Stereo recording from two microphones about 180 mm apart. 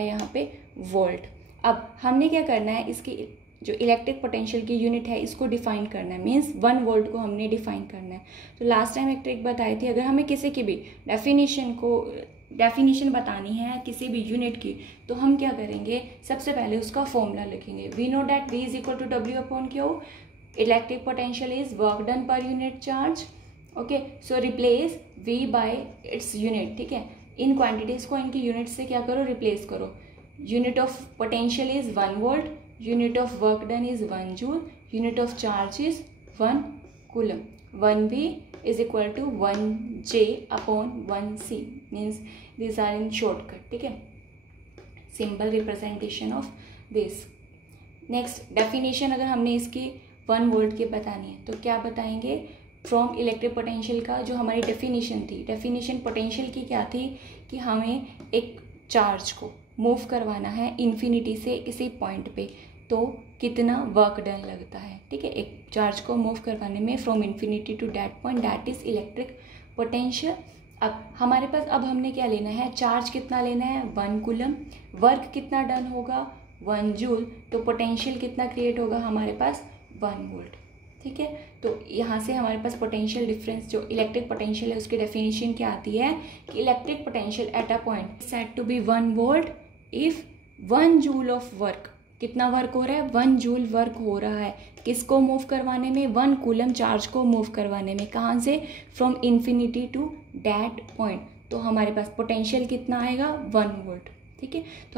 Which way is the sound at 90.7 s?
50° right (ahead or behind).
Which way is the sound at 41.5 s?
50° right (ahead or behind).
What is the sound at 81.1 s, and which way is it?
A woman's voice, 50° right (ahead or behind).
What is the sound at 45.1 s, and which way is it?
A woman's voice, 50° right (ahead or behind).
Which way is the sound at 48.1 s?
55° right (ahead or behind).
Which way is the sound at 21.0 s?
50° right (ahead or behind).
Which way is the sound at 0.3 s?
45° right (ahead or behind).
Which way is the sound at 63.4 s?
55° right (ahead or behind).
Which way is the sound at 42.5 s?
50° right (ahead or behind).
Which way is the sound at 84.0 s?
50° right (ahead or behind).